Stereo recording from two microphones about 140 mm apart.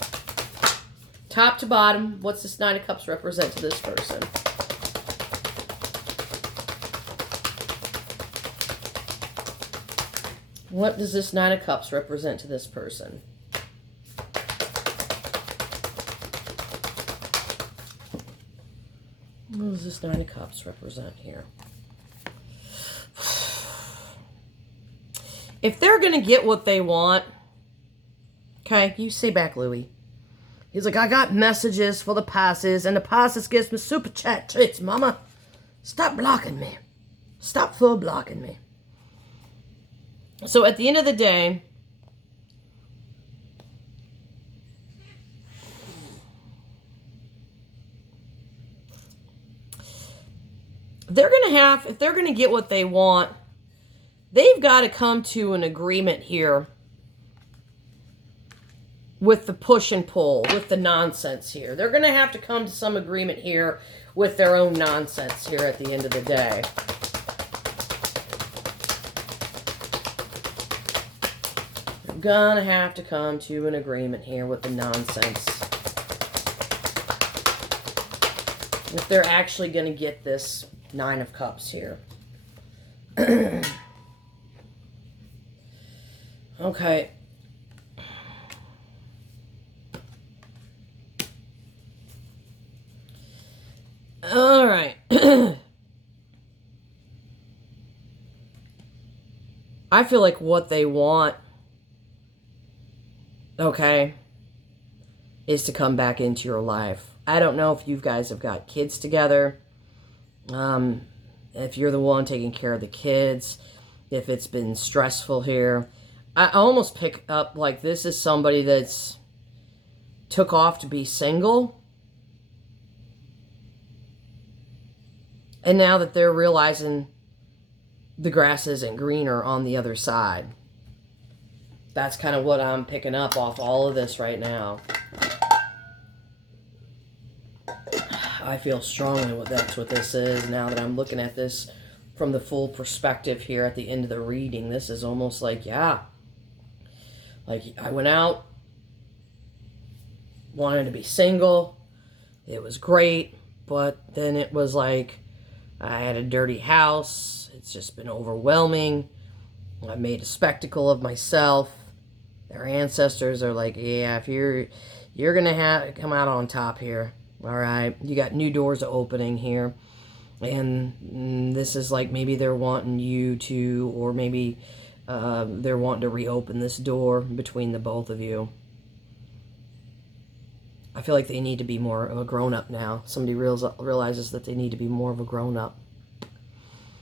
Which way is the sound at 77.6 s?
35° right (ahead or behind).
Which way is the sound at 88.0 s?
40° right (ahead or behind).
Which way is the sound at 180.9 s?
45° right (ahead or behind).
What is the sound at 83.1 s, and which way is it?
Throat clearing, 20° right (ahead or behind).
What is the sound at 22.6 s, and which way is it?
Gasp, 40° right (ahead or behind).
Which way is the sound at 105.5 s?
40° right (ahead or behind).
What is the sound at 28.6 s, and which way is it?
A woman's voice, 40° right (ahead or behind).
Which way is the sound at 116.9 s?
35° right (ahead or behind).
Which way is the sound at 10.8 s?
35° right (ahead or behind).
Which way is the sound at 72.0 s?
35° right (ahead or behind).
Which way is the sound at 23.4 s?
35° right (ahead or behind).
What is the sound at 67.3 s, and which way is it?
Music, 30° right (ahead or behind).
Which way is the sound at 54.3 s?
40° right (ahead or behind).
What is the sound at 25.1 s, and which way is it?
Speech, 40° right (ahead or behind).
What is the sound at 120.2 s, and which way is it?
Speech, 35° right (ahead or behind).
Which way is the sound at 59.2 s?
40° right (ahead or behind).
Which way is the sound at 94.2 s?
40° right (ahead or behind).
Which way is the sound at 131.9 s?
30° right (ahead or behind).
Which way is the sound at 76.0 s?
35° right (ahead or behind).